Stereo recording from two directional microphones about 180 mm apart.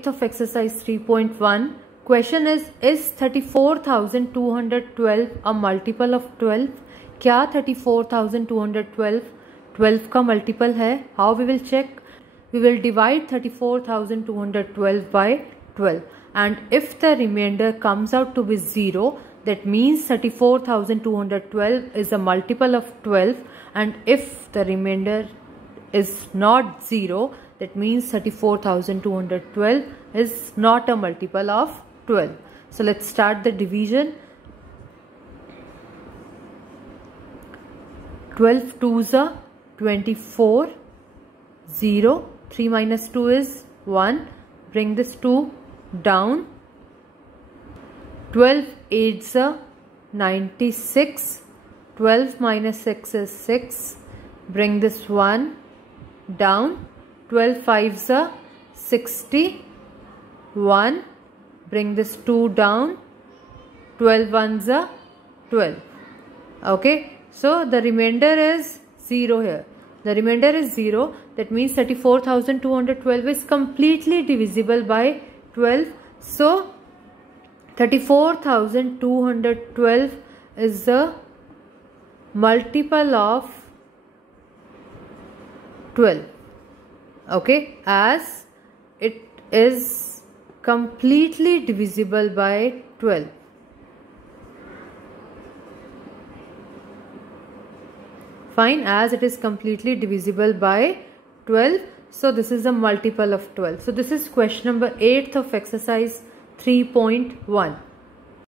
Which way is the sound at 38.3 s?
10° right (ahead or behind).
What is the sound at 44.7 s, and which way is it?
Speech, 15° right (ahead or behind).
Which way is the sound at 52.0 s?
15° right (ahead or behind).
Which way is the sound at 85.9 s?
15° right (ahead or behind).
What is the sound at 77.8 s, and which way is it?
A woman's voice, 15° right (ahead or behind).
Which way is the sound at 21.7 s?
10° right (ahead or behind).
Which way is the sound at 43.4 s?
10° right (ahead or behind).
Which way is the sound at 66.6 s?
15° right (ahead or behind).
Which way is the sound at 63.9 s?
10° right (ahead or behind).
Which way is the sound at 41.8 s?
15° right (ahead or behind).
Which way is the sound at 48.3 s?
10° right (ahead or behind).